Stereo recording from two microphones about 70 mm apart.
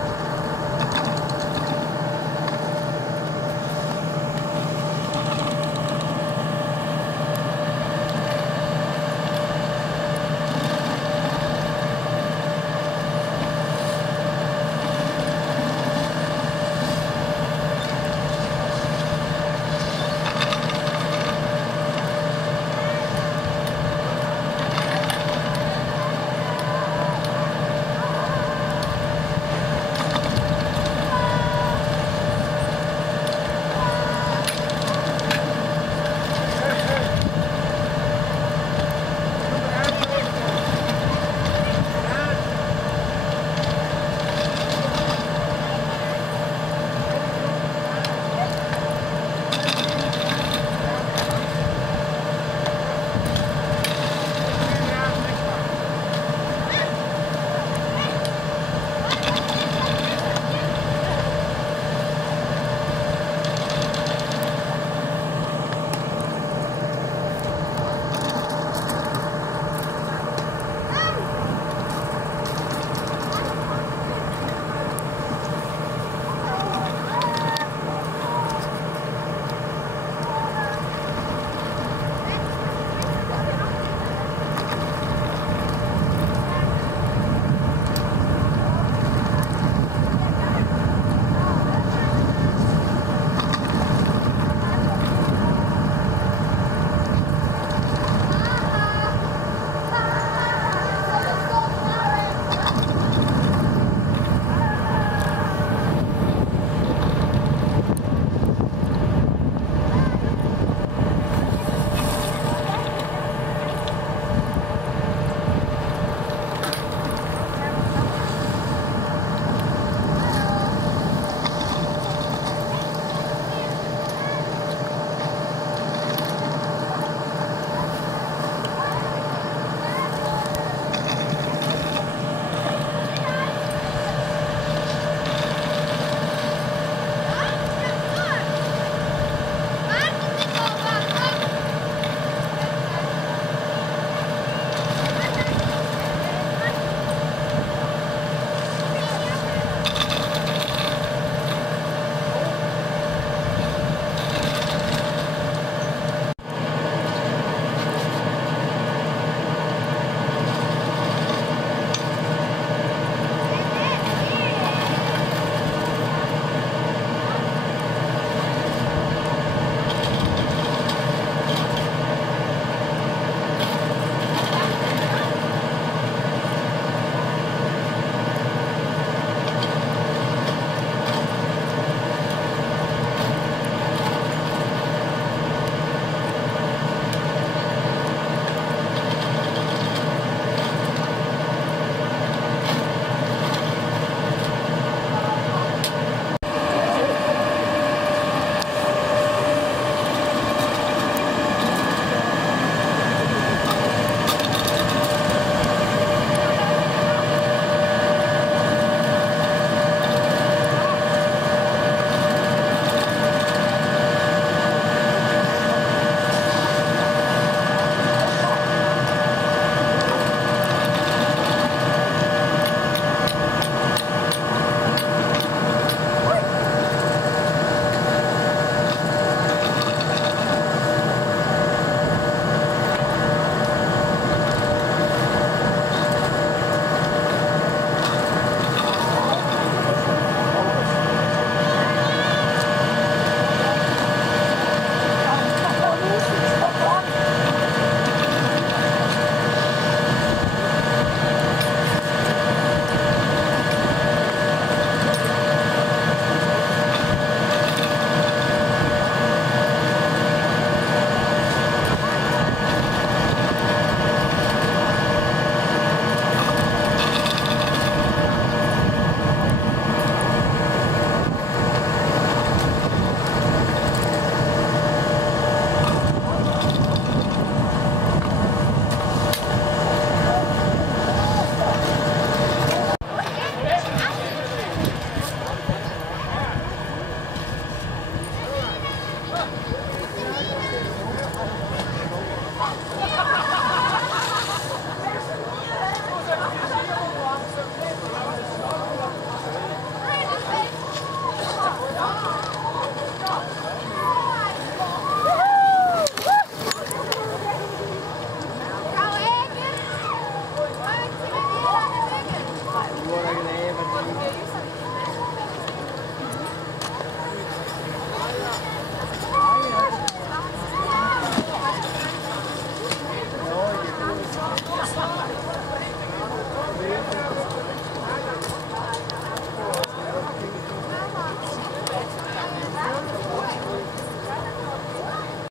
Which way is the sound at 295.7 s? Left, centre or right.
Left.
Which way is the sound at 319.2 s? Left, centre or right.
Left.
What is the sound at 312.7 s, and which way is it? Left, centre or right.
Vehicle, left.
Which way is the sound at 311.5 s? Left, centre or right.
Left.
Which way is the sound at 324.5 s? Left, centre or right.
Left.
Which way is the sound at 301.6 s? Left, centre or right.
Left.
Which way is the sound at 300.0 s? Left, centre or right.
Left.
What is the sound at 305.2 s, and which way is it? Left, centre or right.
Vehicle, left.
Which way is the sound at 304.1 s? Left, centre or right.
Left.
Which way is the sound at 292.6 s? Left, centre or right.
Left.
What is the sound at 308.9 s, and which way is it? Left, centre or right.
Vehicle, left.